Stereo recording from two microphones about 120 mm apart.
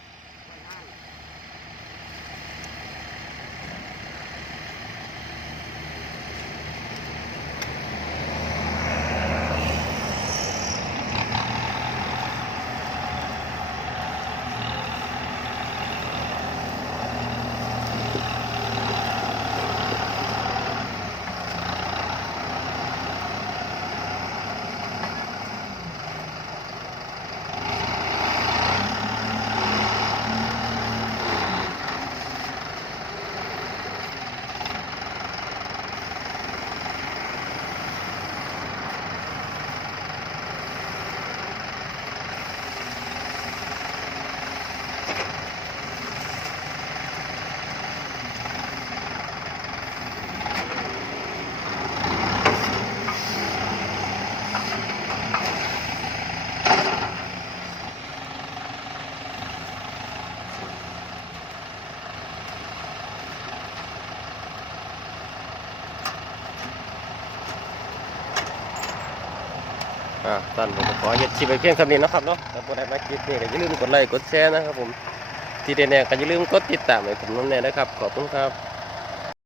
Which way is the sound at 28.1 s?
30° right (ahead or behind).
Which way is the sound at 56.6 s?
25° right (ahead or behind).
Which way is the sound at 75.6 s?
5° right (ahead or behind).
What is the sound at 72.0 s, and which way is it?
Speech, 35° right (ahead or behind).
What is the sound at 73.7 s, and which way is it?
Speech, 30° right (ahead or behind).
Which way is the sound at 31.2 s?
20° right (ahead or behind).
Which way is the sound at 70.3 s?
10° right (ahead or behind).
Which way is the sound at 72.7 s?
25° right (ahead or behind).